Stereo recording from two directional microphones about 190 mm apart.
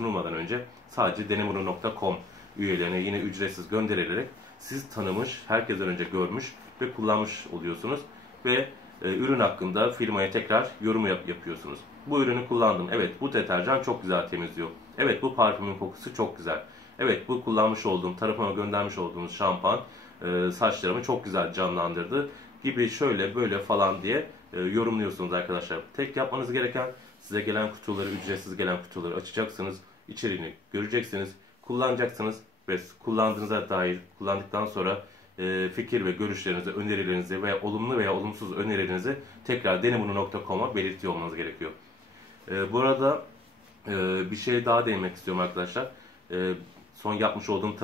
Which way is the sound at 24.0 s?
20° right (ahead or behind).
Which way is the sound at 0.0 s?
20° right (ahead or behind).